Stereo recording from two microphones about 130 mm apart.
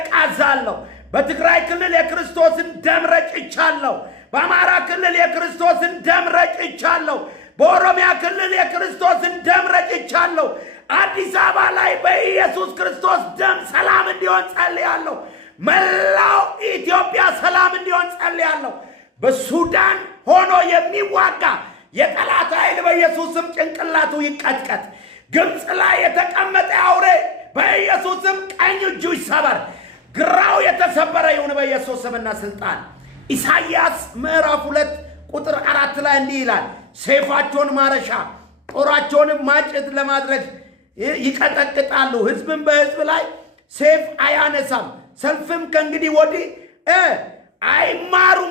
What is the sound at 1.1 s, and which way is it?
A man's voice, 40° right (ahead or behind).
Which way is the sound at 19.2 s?
40° right (ahead or behind).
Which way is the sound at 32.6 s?
45° right (ahead or behind).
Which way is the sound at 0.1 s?
45° right (ahead or behind).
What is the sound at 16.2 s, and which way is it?
Crowd, 45° right (ahead or behind).